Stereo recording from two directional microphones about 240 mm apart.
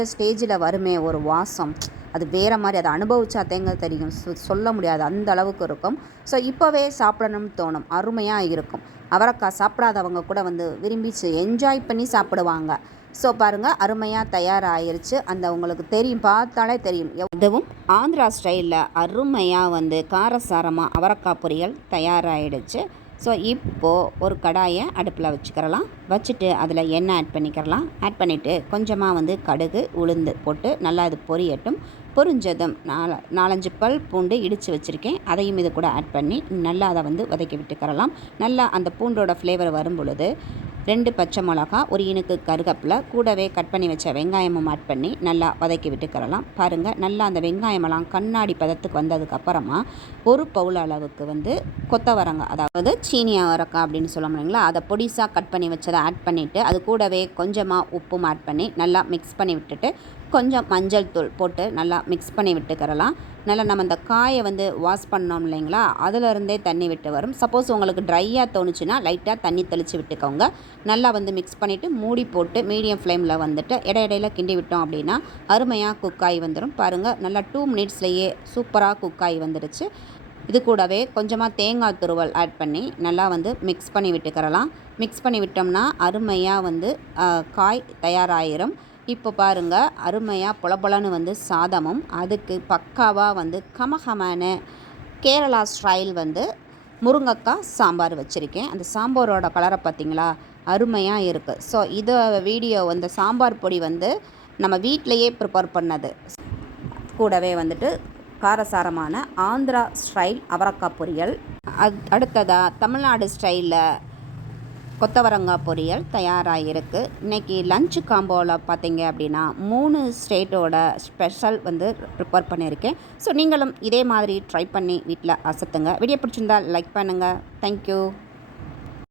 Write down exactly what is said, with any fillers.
ஸ்டேஜில் வருமே ஒரு வாசம், அது வேறு மாதிரி, அதை அனுபவிச்சா தேங்க தெரியும், சொல்ல முடியாது, அந்த அளவுக்கு இருக்கும். ஸோ இப்போவே சாப்பிடணும்னு தோணும், அருமையாக இருக்கும். அவரைக்காய் சாப்பிடாதவங்க கூட வந்து விரும்பி என்ஜாய் பண்ணி சாப்பிடுவாங்க. ஸோ பாருங்கள், அருமையாக தயாராகிருச்சு. அந்த உங்களுக்கு தெரியும், பார்த்தாலே தெரியும். இதுவும் ஆந்திரா ஸ்டைலில் அருமையாக வந்து காரசாரமாக அவரைக்காய் பொரியல் தயாராகிடுச்சு. ஸோ இப்போது ஒரு கடாயை அடுப்பில் வச்சுக்கிறலாம். வச்சுட்டு அதில் எண்ணெய் ஆட் பண்ணிக்கிறலாம். ஆட் பண்ணிவிட்டு கொஞ்சமாக வந்து கடுகு உளுந்து போட்டு நல்லா இது பொரியட்டும். பொரிஞ்சதும் நாலு நாலஞ்சு பல் பூண்டு இடித்து வச்சுருக்கேன், அதையும் இது கூட ஆட் பண்ணி நல்லா அதை வந்து வதக்கி விட்டுக்கிறலாம். நல்லா அந்த பூண்டோட ஃப்ளேவர் வரும் பொழுது ரெண்டு பச்சை மிளகா, ஒரு இனுக்கு கருகப்பிலை, கூடவே கட் பண்ணி வச்ச வெங்காயமும் ஆட் பண்ணி நல்லா வதக்கி விட்டுக்கிறலாம். பாருங்கள், நல்லா அந்த வெங்காயமெல்லாம் கண்ணாடி பதத்துக்கு வந்ததுக்கப்புறமா ஒரு பவுல் அளவுக்கு வந்து கொத்தவரங்காய், அதாவது சீனி அவரைக்காய் அப்படின்னு சொல்ல முடியுங்களா, அதை பொடிசாக கட் பண்ணி வச்சதை ஆட் பண்ணிவிட்டு அது கூடவே கொஞ்சமாக உப்பும் ஆட் பண்ணி நல்லா மிக்ஸ் பண்ணி விட்டுட்டு கொஞ்சம் மஞ்சள் தூள் போட்டு நல்லா மிக்ஸ் பண்ணி விட்டுக்கிறலாம். நல்லா நம்ம இந்த காயை வந்து வாஷ் பண்ணோம் இல்லைங்களா, அதிலருந்தே தண்ணி விட்டு வரும். சப்போஸ் உங்களுக்கு ட்ரையாக தோணுச்சுன்னா லைட்டாக தண்ணி தெளித்து விட்டுக்கோங்க. நல்லா வந்து மிக்ஸ் பண்ணிவிட்டு மூடி போட்டு மீடியம் ஃப்ளேமில் வந்துட்டு இடையிடையில கிண்டி விட்டோம் அப்படின்னா அருமையாக குக்காய் வந்துடும். பாருங்கள், நல்லா டூ மினிட்ஸ்லேயே சூப்பராக குக்காய் வந்துடுச்சு. இது கூடவே கொஞ்சமாக தேங்காய் துருவல் ஆட் பண்ணி நல்லா வந்து மிக்ஸ் பண்ணி விட்டுக்கிறலாம். மிக்ஸ் பண்ணி விட்டோம்னா அருமையாக வந்து காய் தயாராகிரும். இப்போ பாருங்கள், அருமையாக பொலபொலன்னு வந்து சாதமும் அதுக்கு பக்காவாக வந்து கமகமான கேரளா ஸ்டைல் வந்து முருங்கைக்காய் சாம்பார் வச்சுருக்கேன். அந்த சாம்பாரோட கலரை பார்த்திங்களா, அருமையாக இருக்குது. ஸோ இதை வீடியோ வந்து சாம்பார் பொடி வந்து நம்ம வீட்டிலையே ப்ரிப்பேர் பண்ணது, கூடவே வந்துட்டு காரசாரமான ஆந்திரா ஸ்டைல் அவரைக்காய் பொரியல், அது அடுத்ததாக தமிழ்நாடு ஸ்டைலில் கொத்தவரங்காய் பொரியல் தயாராகிருக்கு. இன்றைக்கி லஞ்சு காம்போவில் பார்த்தீங்க அப்படின்னா மூணு ஸ்டேட்டோட ஸ்பெஷல் வந்து ப்ரிப்பேர் பண்ணியிருக்கேன். ஸோ நீங்களும் இதே மாதிரி ட்ரை பண்ணி வீட்டில் அசத்துங்க. வீடியோ பிடிச்சிருந்தால் லைக் பண்ணுங்கள். தேங்க்யூ.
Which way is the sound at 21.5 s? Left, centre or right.
Right.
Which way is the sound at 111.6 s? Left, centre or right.
Right.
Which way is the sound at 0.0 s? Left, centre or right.
Centre.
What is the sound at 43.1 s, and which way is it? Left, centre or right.
A woman's voice, right.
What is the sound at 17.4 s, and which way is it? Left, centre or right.
Speech, right.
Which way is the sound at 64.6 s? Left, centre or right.
Right.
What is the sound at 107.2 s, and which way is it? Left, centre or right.
A woman's voice, centre.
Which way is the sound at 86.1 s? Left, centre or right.
Right.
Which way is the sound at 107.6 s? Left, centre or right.
Centre.